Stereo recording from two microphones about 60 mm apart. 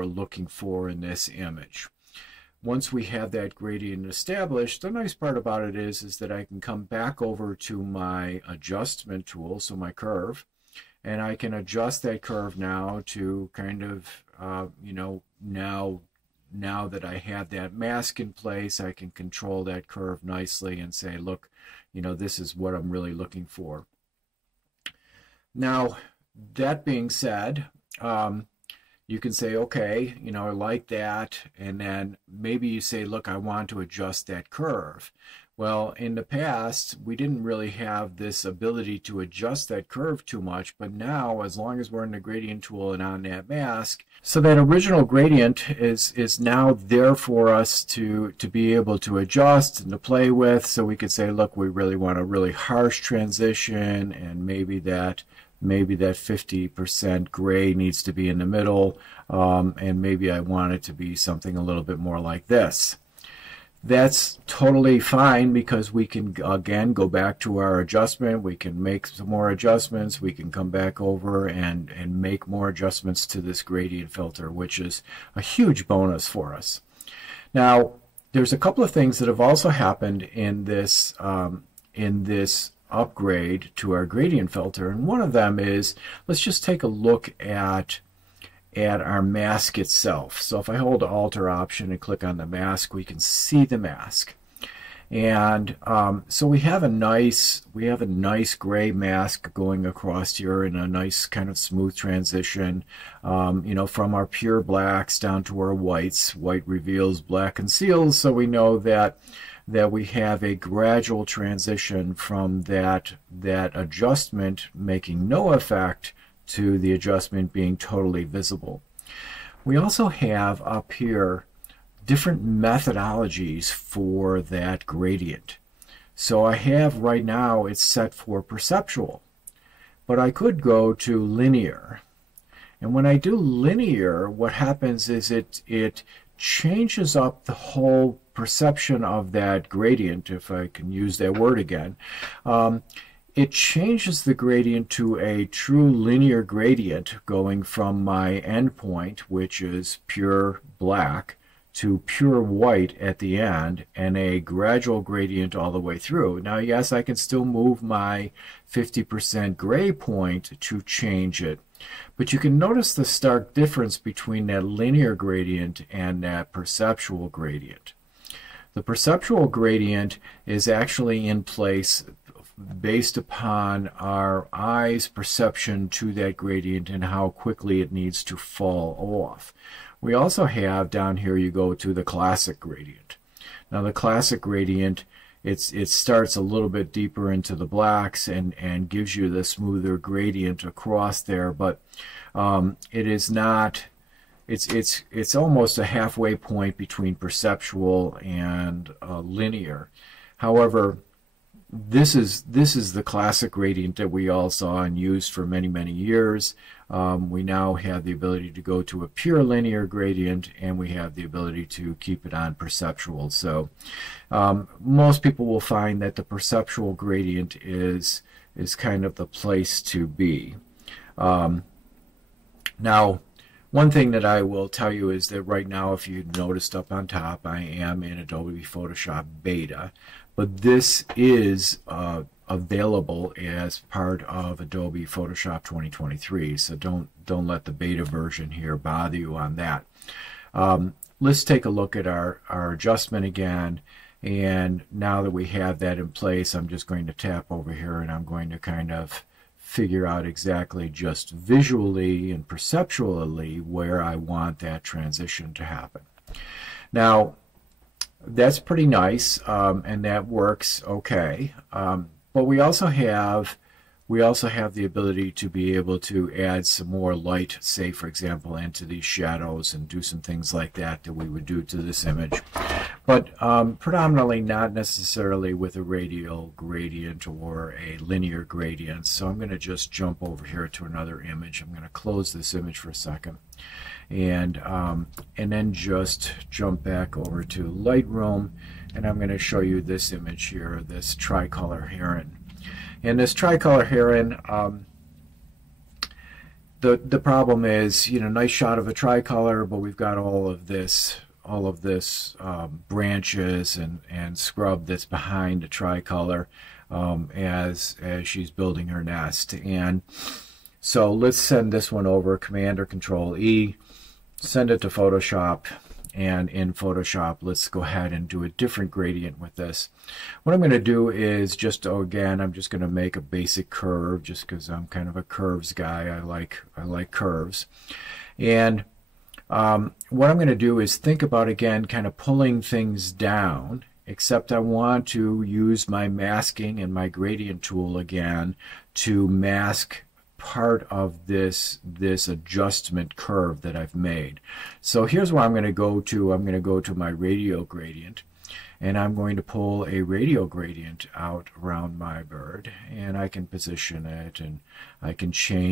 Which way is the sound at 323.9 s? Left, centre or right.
Right.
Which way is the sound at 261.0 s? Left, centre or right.
Centre.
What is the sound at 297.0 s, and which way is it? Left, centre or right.
Speech, centre.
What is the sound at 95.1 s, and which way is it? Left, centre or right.
Speech, centre.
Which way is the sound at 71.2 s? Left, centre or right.
Centre.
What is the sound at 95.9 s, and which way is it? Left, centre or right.
Speech, right.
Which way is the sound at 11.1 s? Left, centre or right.
Centre.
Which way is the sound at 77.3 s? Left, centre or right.
Centre.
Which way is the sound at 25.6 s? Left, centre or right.
Centre.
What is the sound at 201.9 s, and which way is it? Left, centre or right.
Speech, centre.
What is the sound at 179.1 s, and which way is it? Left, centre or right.
Speech, right.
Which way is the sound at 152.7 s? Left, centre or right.
Centre.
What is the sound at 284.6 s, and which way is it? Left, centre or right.
Speech, right.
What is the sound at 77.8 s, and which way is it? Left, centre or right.
Speech, centre.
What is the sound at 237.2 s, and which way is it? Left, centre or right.
Speech, centre.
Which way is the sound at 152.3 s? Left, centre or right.
Right.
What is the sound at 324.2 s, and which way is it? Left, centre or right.
Speech, centre.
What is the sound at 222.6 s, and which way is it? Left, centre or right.
Speech, right.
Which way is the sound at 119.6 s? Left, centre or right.
Centre.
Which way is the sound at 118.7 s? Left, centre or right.
Centre.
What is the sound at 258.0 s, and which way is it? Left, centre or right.
Speech, centre.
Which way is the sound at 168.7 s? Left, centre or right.
Centre.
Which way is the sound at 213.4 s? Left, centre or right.
Centre.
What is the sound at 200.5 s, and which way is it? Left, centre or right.
Speech, right.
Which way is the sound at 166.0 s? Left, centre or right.
Centre.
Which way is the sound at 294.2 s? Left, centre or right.
Centre.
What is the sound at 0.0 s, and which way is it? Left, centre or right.
Speech, centre.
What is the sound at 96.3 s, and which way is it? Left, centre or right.
Speech, centre.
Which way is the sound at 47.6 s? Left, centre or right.
Centre.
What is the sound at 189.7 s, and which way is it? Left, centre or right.
Speech, centre.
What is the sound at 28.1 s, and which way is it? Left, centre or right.
Speech, right.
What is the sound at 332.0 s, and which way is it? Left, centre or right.
Speech, centre.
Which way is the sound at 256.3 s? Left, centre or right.
Centre.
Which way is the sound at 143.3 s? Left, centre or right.
Centre.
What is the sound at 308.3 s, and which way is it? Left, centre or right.
Speech, centre.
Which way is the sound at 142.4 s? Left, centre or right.
Right.